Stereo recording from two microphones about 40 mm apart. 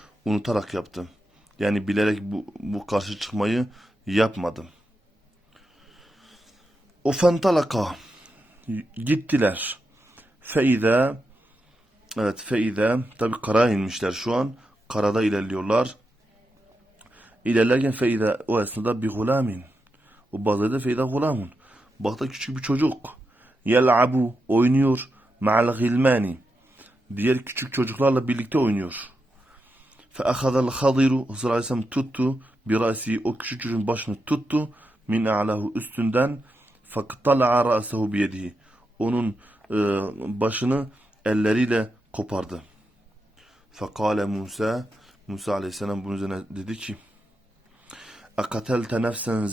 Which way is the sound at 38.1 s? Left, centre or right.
Right.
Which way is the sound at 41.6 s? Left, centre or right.
Right.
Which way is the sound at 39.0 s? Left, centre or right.
Right.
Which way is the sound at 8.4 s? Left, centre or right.
Right.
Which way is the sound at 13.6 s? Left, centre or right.
Centre.